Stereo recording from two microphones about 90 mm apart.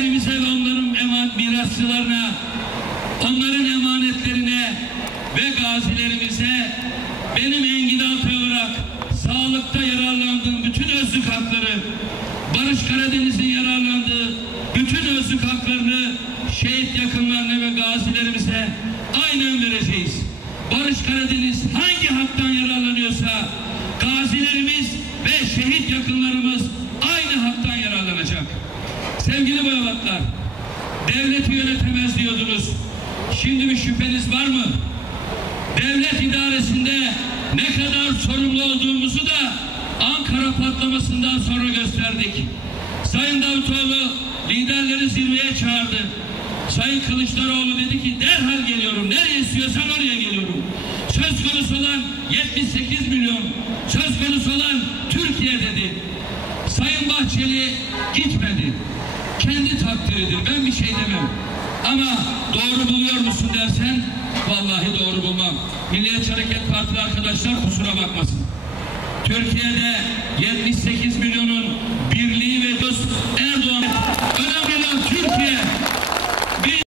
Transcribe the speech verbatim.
Bize ve onların emanet mirasçılarına, onların emanetlerine ve gazilerimize benim Engin Altay olarak sağlıkta yararlandığım bütün özlük hakları, Barış Karadeniz'in yararlandığı bütün özlük haklarını şehit yakınlarına ve gazilerimize aynen vereceğiz. Barış Karadeniz hangi haktan yararlanıyorsa gazilerimiz ve şehit yakınlarımız aynı haktan yararlanacak. Sevgili boyabatlar, devleti yönetemez diyordunuz. Şimdi bir şüpheniz var mı? Devlet idaresinde ne kadar sorumlu olduğumuzu da Ankara patlamasından sonra gösterdik. Sayın Davutoğlu liderleri zirveye çağırdı. Sayın Kılıçdaroğlu dedi ki derhal geliyorum. Nereye istiyorsan oraya geliyorum. Söz konusu olan yetmiş sekiz milyon. Söz konusu olan Türkiye dedi. Sayın Bahçeli gitmedi. Kendi takdiridir. Ben bir şey demem. Ama doğru buluyor musun dersen vallahi doğru bulmam. Milliyetçi Hareket Partili arkadaşlar kusura bakmasın. Türkiye'de yetmiş sekiz milyonun birliği ve dost Erdoğan önemli olan Türkiye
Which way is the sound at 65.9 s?
15° right (ahead or behind).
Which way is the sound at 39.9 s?
5° right (ahead or behind).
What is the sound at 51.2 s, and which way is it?
A man's voice, 10° right (ahead or behind).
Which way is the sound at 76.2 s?
60° left (ahead or behind).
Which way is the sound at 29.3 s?
20° right (ahead or behind).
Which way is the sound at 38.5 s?
10° right (ahead or behind).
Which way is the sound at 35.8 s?
15° right (ahead or behind).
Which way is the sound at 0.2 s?
15° right (ahead or behind).